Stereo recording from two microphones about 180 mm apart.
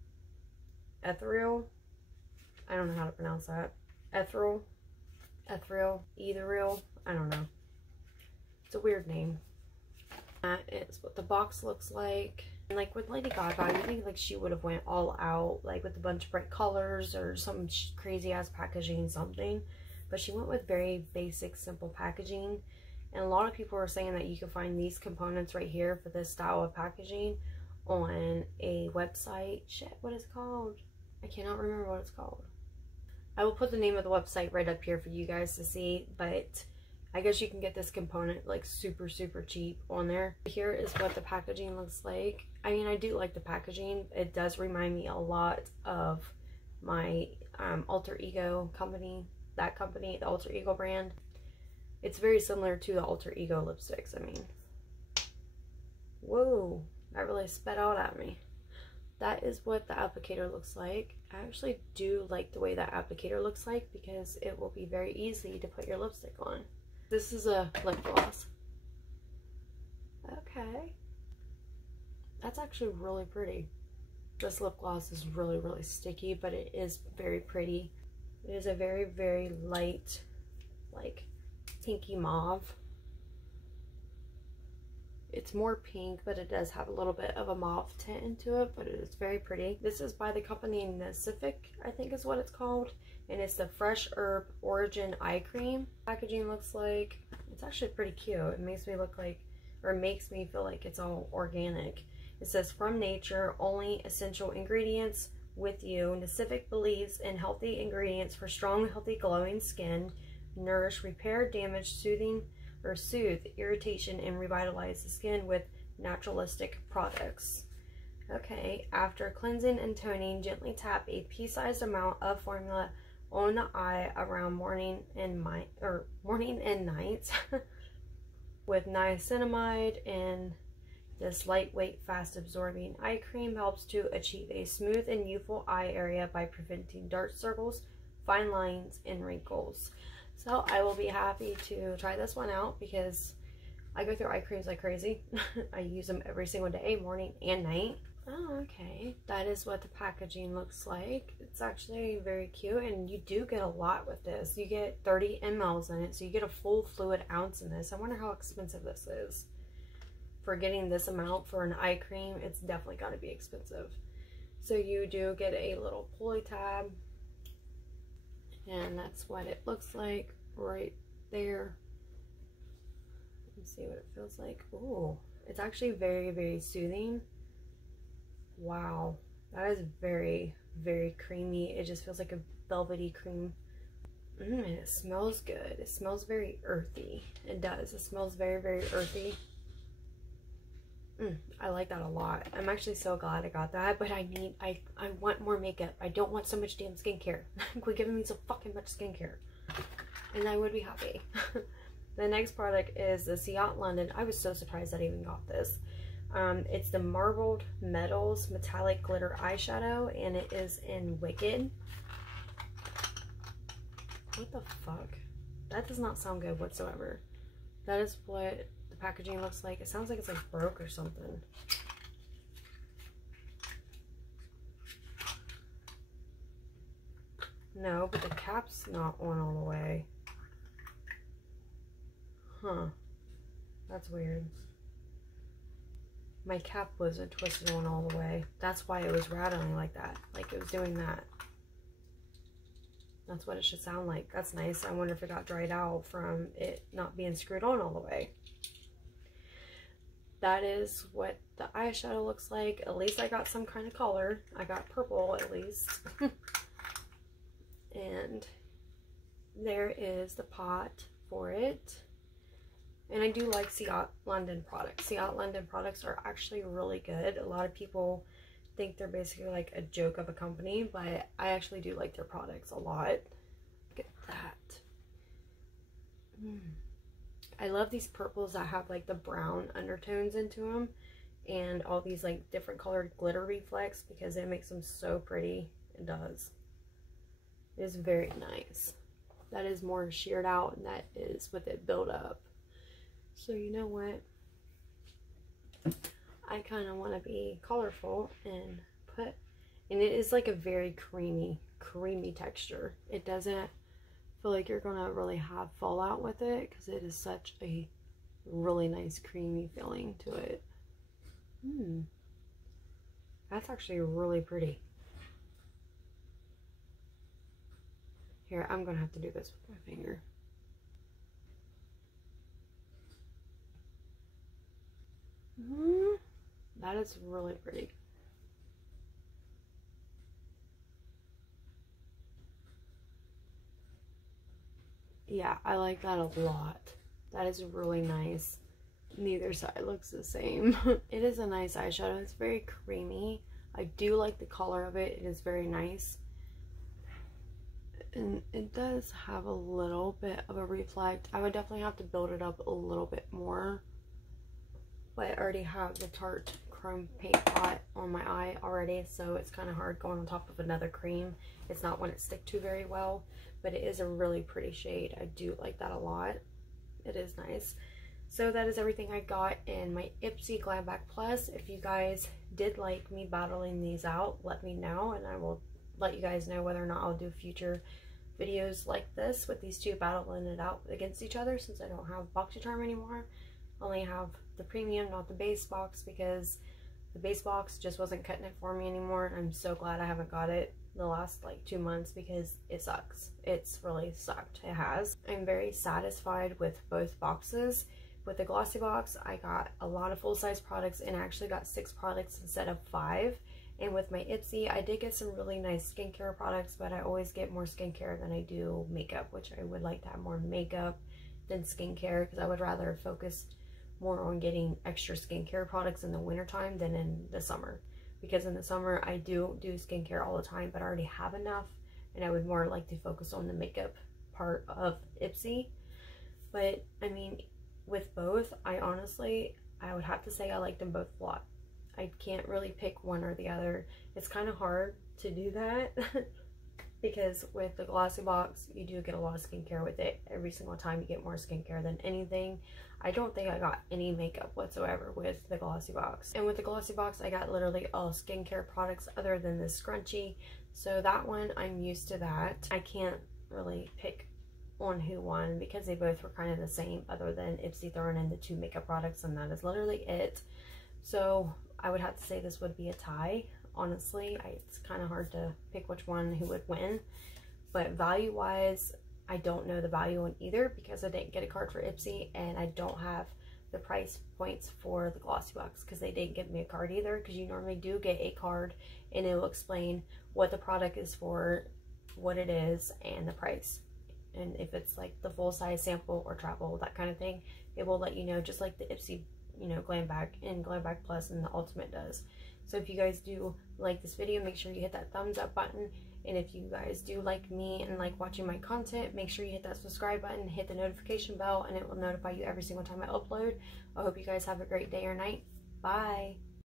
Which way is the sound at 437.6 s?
5° left (ahead or behind).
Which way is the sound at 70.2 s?
10° right (ahead or behind).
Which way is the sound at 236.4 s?
5° left (ahead or behind).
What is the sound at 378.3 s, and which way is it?
Speech, 5° right (ahead or behind).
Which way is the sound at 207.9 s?
5° left (ahead or behind).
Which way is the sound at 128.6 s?
5° right (ahead or behind).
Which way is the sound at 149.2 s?
Centre (ahead or behind).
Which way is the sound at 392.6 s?
5° right (ahead or behind).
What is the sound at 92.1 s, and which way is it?
Speech, 5° right (ahead or behind).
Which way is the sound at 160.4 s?
5° left (ahead or behind).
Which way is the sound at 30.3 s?
10° right (ahead or behind).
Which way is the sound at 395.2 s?
10° left (ahead or behind).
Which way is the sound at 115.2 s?
5° left (ahead or behind).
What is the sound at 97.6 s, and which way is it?
Speech, 5° left (ahead or behind).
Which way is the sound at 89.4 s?
5° left (ahead or behind).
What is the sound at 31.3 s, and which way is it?
Speech, 5° right (ahead or behind).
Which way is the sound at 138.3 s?
5° right (ahead or behind).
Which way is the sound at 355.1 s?
Centre (ahead or behind).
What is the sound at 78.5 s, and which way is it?
Speech, 5° left (ahead or behind).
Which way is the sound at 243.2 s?
5° right (ahead or behind).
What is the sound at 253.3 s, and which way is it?
Speech, 5° right (ahead or behind).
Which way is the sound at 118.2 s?
10° left (ahead or behind).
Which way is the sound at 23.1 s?
5° right (ahead or behind).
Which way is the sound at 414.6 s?
5° left (ahead or behind).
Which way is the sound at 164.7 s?
Centre (ahead or behind).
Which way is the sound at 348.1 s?
15° right (ahead or behind).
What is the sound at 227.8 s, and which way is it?
Speech, 5° left (ahead or behind).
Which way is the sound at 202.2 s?
5° left (ahead or behind).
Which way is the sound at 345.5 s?
5° right (ahead or behind).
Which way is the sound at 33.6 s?
Centre (ahead or behind).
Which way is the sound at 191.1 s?
Centre (ahead or behind).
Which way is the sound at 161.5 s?
5° left (ahead or behind).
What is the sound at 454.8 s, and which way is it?
Speech, 5° left (ahead or behind).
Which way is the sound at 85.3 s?
Centre (ahead or behind).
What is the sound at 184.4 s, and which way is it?
Speech, 5° right (ahead or behind).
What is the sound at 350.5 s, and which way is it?
Speech, 20° right (ahead or behind).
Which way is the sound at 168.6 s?
Centre (ahead or behind).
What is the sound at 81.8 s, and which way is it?
Speech, centre (ahead or behind).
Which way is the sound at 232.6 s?
5° left (ahead or behind).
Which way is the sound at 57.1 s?
10° left (ahead or behind).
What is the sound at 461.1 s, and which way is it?
A woman's voice, 5° left (ahead or behind).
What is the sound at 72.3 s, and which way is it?
Speech, 10° left (ahead or behind).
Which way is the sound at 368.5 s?
5° right (ahead or behind).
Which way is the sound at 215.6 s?
5° left (ahead or behind).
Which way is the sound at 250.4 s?
Centre (ahead or behind).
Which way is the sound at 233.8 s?
10° left (ahead or behind).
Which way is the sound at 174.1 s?
Centre (ahead or behind).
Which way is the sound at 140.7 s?
Centre (ahead or behind).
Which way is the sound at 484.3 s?
5° left (ahead or behind).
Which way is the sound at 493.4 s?
5° left (ahead or behind).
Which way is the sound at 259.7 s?
Centre (ahead or behind).